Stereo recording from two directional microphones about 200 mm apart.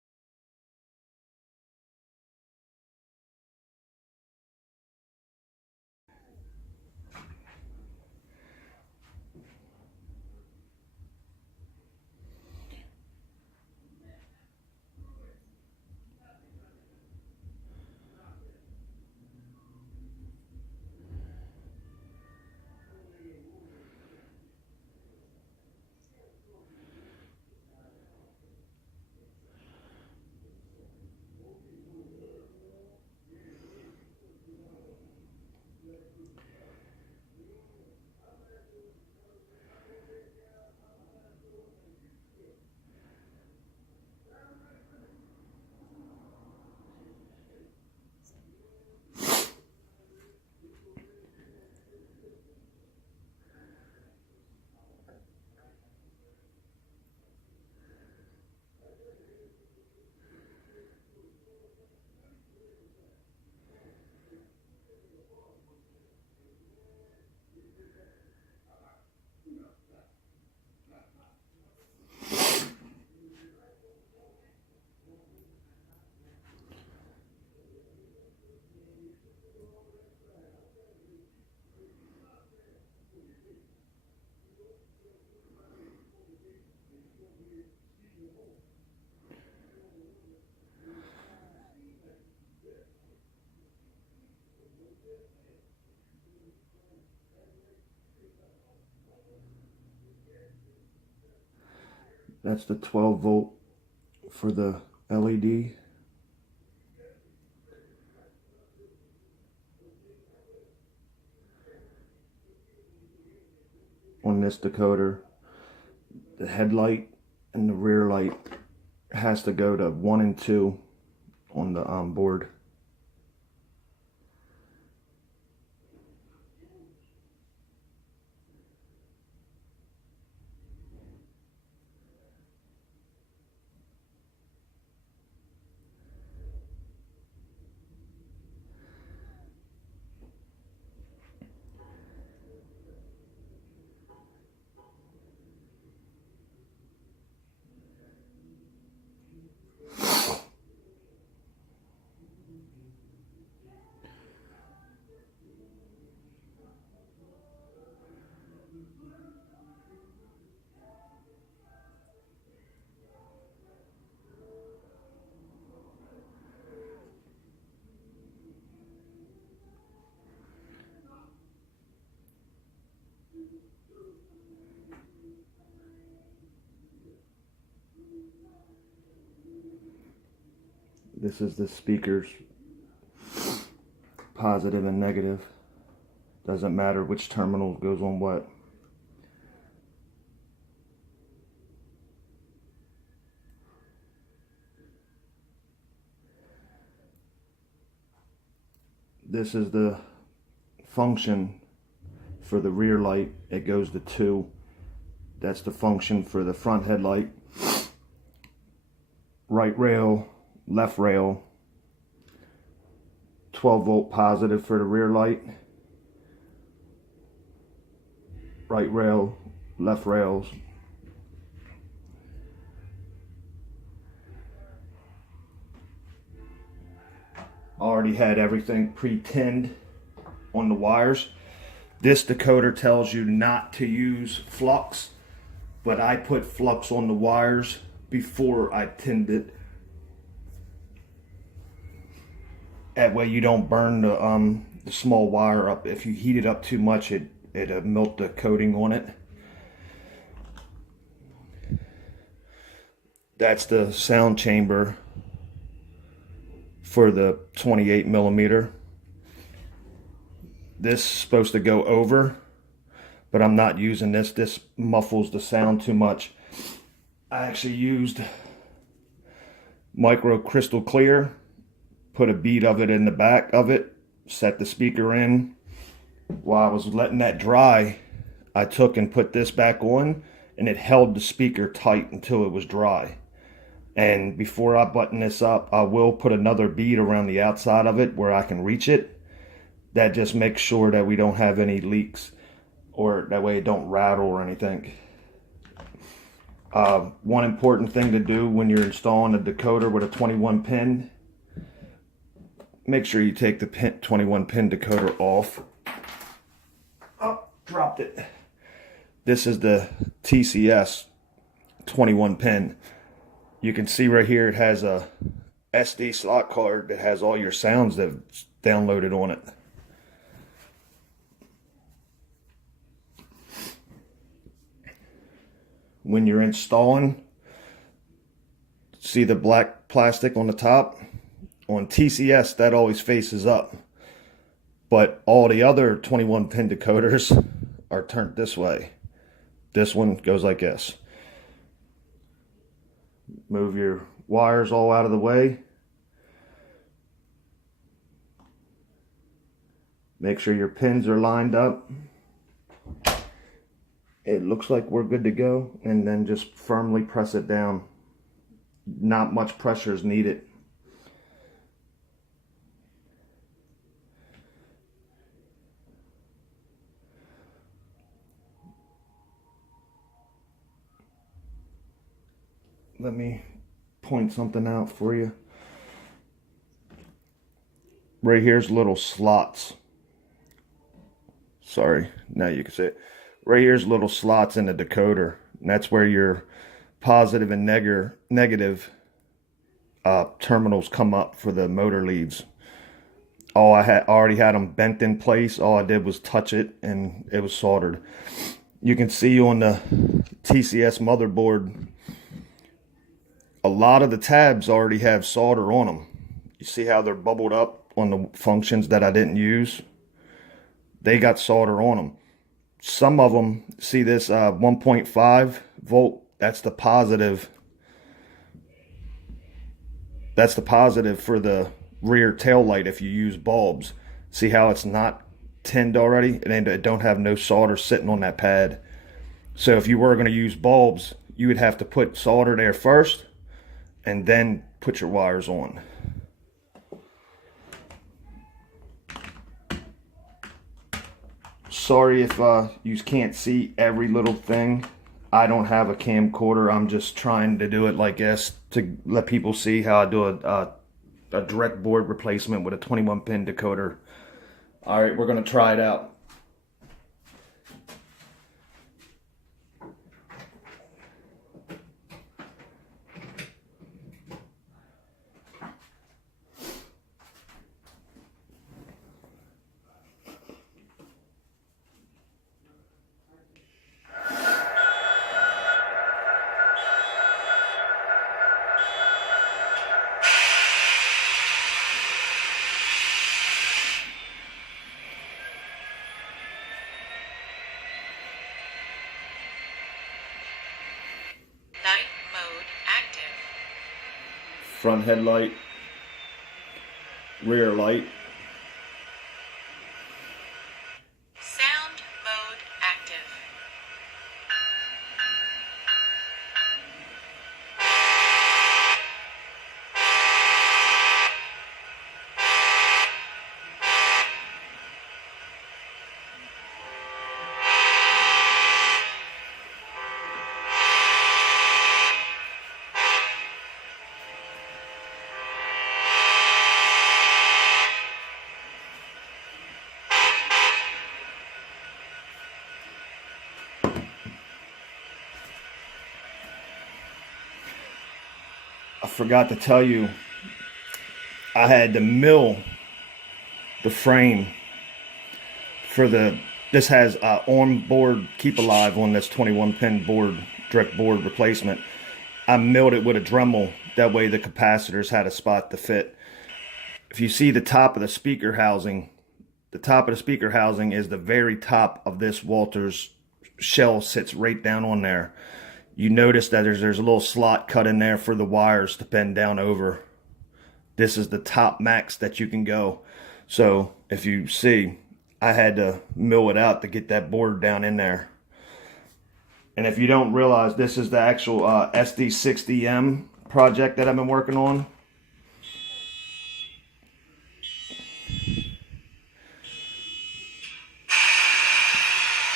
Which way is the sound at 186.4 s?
25° right (ahead or behind).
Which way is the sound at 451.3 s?
15° left (ahead or behind).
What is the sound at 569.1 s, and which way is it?
Speech, 40° right (ahead or behind).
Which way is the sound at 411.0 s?
35° right (ahead or behind).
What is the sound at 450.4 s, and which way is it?
Speech, 5° right (ahead or behind).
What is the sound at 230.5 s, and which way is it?
Speech, 35° right (ahead or behind).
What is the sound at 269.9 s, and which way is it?
Speech, 35° right (ahead or behind).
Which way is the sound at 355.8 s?
10° right (ahead or behind).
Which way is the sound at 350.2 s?
20° right (ahead or behind).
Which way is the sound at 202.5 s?
20° right (ahead or behind).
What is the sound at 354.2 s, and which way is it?
Speech, 5° right (ahead or behind).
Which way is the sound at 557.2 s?
40° right (ahead or behind).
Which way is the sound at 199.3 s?
25° right (ahead or behind).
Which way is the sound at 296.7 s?
30° right (ahead or behind).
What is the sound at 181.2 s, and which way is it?
Speech, 10° right (ahead or behind).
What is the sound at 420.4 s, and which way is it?
Speech, 35° right (ahead or behind).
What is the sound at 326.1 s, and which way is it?
Speech, 30° right (ahead or behind).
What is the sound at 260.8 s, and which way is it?
Speech, 40° right (ahead or behind).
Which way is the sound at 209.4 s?
25° right (ahead or behind).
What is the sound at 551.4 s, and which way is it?
Speech, 35° right (ahead or behind).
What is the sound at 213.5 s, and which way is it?
Speech, 20° right (ahead or behind).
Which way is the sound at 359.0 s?
15° right (ahead or behind).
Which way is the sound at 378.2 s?
35° right (ahead or behind).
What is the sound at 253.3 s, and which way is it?
Speech, 35° right (ahead or behind).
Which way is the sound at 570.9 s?
40° right (ahead or behind).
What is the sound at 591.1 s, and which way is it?
Hiss, 5° left (ahead or behind).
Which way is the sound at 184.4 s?
25° right (ahead or behind).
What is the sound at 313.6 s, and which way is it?
Speech, 40° right (ahead or behind).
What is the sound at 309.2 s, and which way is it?
Speech, 40° right (ahead or behind).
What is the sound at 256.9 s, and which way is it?
Speech, 35° right (ahead or behind).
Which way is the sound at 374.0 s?
35° right (ahead or behind).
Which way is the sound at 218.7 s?
25° right (ahead or behind).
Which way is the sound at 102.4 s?
25° right (ahead or behind).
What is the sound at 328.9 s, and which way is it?
Speech, 35° right (ahead or behind).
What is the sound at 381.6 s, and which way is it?
Speech, 35° right (ahead or behind).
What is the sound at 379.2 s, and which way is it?
Speech, 35° right (ahead or behind).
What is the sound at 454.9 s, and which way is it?
Speech, 25° left (ahead or behind).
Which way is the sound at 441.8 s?
30° right (ahead or behind).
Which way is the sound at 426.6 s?
35° right (ahead or behind).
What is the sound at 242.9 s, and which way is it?
Speech, 40° right (ahead or behind).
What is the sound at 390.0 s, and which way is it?
Speech, 35° right (ahead or behind).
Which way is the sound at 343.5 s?
20° right (ahead or behind).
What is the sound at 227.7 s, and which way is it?
Speech, 30° right (ahead or behind).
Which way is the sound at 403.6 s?
35° right (ahead or behind).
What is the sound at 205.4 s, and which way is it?
Speech, 20° right (ahead or behind).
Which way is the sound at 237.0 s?
45° right (ahead or behind).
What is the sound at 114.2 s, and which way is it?
Speech, 20° right (ahead or behind).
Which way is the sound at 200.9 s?
20° right (ahead or behind).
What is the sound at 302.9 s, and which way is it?
Speech, 35° right (ahead or behind).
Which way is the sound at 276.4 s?
30° right (ahead or behind).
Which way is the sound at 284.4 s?
35° right (ahead or behind).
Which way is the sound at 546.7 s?
40° right (ahead or behind).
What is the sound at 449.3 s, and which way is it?
Speech, centre (ahead or behind).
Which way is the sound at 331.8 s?
35° right (ahead or behind).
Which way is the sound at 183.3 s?
15° right (ahead or behind).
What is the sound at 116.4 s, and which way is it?
Speech, 25° right (ahead or behind).